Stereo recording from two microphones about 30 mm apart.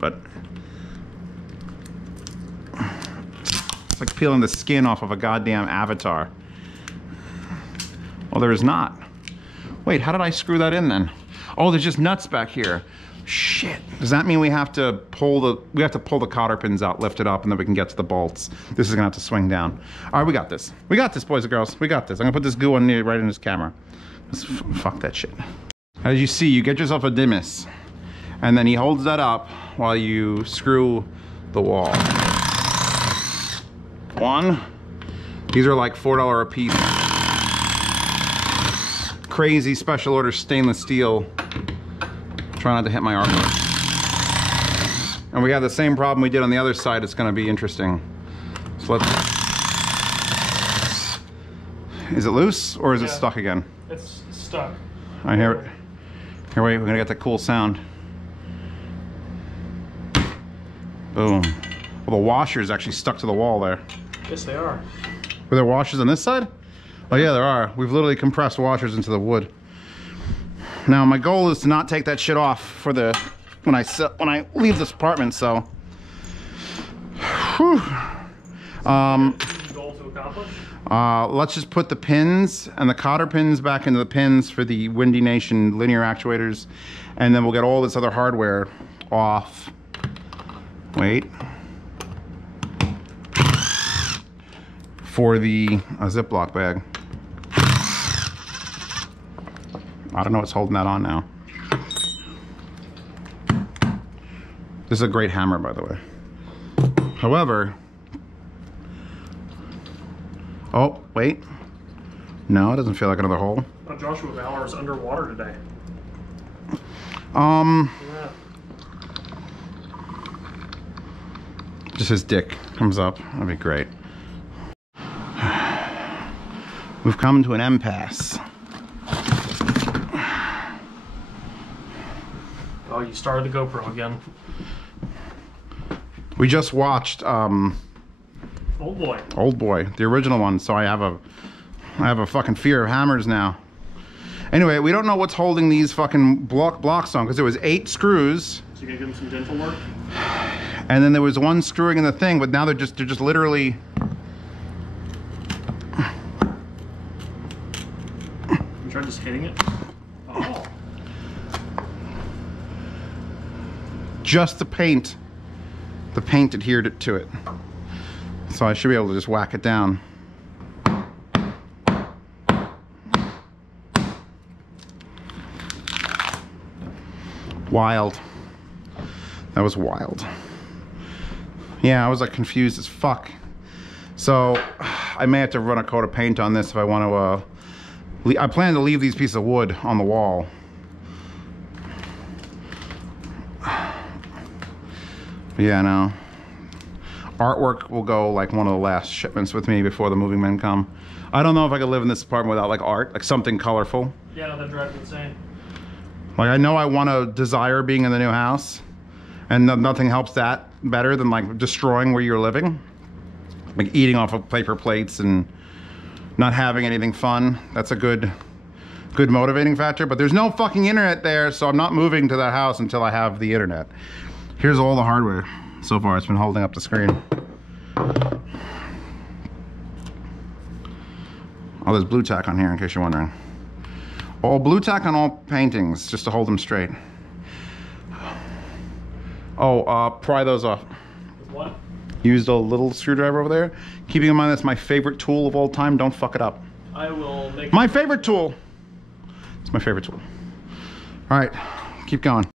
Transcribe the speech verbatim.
but it's like peeling the skin off of a goddamn Avatar. Well, there is not. Wait, how did I screw that in then? Oh, there's just nuts back here. Shit. Does that mean we have to pull the we have to pull the cotter pins out, lift it up, and then we can get to the bolts? This is gonna have to swing down. All right, we got this. We got this, boys and girls. We got this. I'm gonna put this goo on right in this camera. Let's f fuck that shit. As you see, you get yourself a Dimas, and then he holds that up while you screw the wall. One. These are like four dollars a piece. Crazy special order stainless steel. Try not to hit my artwork. And we have the same problem we did on the other side. It's gonna be interesting. So let's... Is it loose or is yeah, it stuck again? It's stuck. I hear it. Here, wait, we're gonna get that cool sound. Boom. Well, the washer's actually stuck to the wall there. Yes, they are. Were there washers on this side? Oh yeah, there are. We've literally compressed washers into the wood. Now my goal is to not take that shit off for the when I when I leave this apartment. So, whew. um, goal to accomplish. Uh, let's just put the pins and the cotter pins back into the pins for the Windy Nation linear actuators, and then we'll get all this other hardware off. Wait. For the a Ziploc bag. I don't know what's holding that on now. This is a great hammer, by the way. However, oh, wait. No, it doesn't feel like another hole. Oh, Joshua Valor is underwater today. Um, yeah. Just his dick comes up. That'd be great. We've come to an impasse. Oh, you started the GoPro again. We just watched um, Old Boy. Old Boy, the original one. So I have a, I have a fucking fear of hammers now. Anyway, we don't know what's holding these fucking block blocks on because there was eight screws. So you're gonna give them some dental work. And then there was one screwing in the thing, but now they're just they're just literally. You tried just hitting it. Oh. Just the paint, the paint adhered to it. So I should be able to just whack it down. Wild. That was wild. Yeah, I was like confused as fuck. So I may have to run a coat of paint on this if I want to, uh, I plan to leave these pieces of wood on the wall. Yeah, no. Artwork will go like one of the last shipments with me before the moving men come. I don't know if I could live in this apartment without like art, like something colorful. Yeah, no, that drives me insane. Like I know I want to desire being in the new house, and no, nothing helps that better than like destroying where you're living. Like eating off of paper plates and not having anything fun. That's a good, good motivating factor, but there's no fucking internet there, so I'm not moving to that house until I have the internet. Here's all the hardware. So far it's been holding up the screen. Oh, there's blue tack on here in case you're wondering. All blue tack on all paintings just to hold them straight. Oh, uh, pry those off. What? Used a little screwdriver over there. Keeping in mind that's my favorite tool of all time. Don't fuck it up. I will make my favorite tool. It's my favorite tool. All right, keep going.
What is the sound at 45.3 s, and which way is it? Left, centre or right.
Speech, centre.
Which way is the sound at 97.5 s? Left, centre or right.
Right.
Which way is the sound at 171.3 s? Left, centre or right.
Right.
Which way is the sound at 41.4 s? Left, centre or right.
Right.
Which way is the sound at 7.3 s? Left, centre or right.
Centre.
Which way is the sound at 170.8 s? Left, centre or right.
Right.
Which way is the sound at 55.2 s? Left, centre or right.
Centre.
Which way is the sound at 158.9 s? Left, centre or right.
Right.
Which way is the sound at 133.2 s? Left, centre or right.
Right.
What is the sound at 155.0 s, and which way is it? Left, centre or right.
Scissors, right.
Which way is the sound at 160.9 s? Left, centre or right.
Right.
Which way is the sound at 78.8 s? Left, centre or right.
Centre.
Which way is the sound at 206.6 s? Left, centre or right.
Right.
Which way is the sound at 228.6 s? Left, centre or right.
Centre.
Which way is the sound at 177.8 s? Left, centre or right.
Centre.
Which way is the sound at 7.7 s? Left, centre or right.
Right.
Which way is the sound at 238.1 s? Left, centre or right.
Centre.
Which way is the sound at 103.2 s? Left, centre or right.
Right.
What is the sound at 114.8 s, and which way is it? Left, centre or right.
Speech, right.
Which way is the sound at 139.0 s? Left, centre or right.
Right.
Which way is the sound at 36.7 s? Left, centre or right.
Right.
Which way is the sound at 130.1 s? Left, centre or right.
Centre.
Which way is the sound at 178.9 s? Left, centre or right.
Centre.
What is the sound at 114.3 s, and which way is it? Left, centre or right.
Speech, right.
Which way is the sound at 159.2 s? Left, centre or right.
Right.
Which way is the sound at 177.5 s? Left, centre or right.
Right.